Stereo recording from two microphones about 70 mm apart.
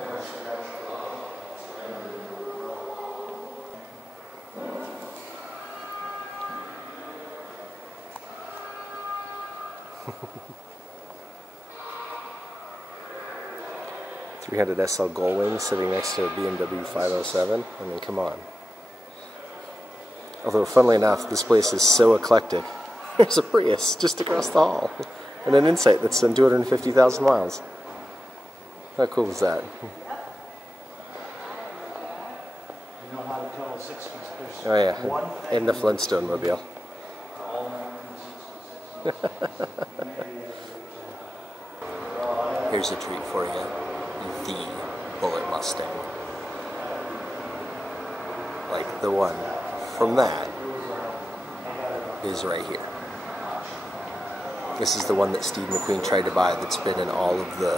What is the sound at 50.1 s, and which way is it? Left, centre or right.
A man's voice, right.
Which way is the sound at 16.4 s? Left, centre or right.
Centre.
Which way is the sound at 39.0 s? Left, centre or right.
Right.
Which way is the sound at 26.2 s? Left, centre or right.
Right.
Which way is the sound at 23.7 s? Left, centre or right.
Centre.